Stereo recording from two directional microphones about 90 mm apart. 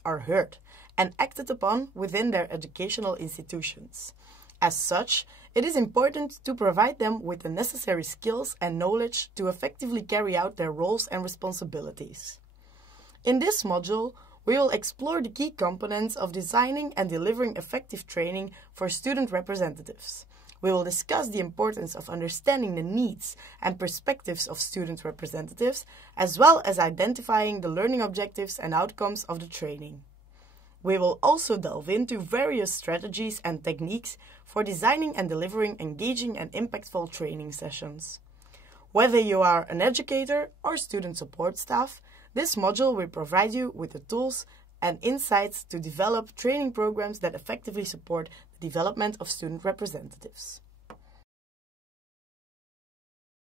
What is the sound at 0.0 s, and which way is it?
Speech, 20° right (ahead or behind).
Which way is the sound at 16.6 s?
40° right (ahead or behind).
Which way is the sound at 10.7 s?
25° right (ahead or behind).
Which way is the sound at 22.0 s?
30° right (ahead or behind).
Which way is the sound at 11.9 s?
45° right (ahead or behind).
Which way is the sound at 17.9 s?
30° right (ahead or behind).